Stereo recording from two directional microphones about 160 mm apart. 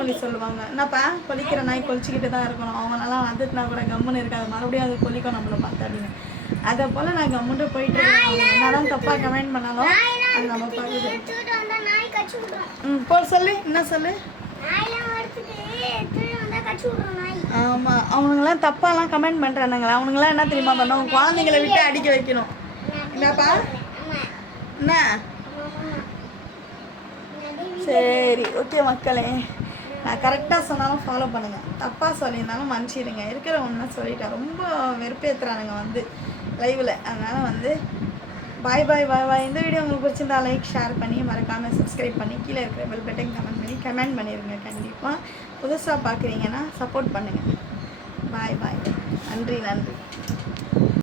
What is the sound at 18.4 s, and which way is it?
A woman's voice, centre (ahead or behind).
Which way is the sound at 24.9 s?
90° left.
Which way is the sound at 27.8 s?
10° left (ahead or behind).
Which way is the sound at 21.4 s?
60° left (ahead or behind).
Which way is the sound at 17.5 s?
75° left (ahead or behind).